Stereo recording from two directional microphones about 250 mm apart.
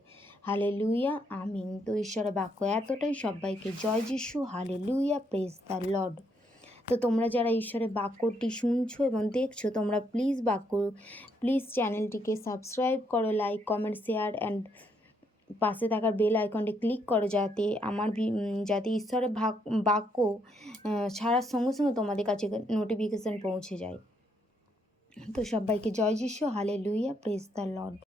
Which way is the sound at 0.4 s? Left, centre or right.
Centre.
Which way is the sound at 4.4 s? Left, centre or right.
Right.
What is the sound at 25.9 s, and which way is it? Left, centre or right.
A woman's voice, right.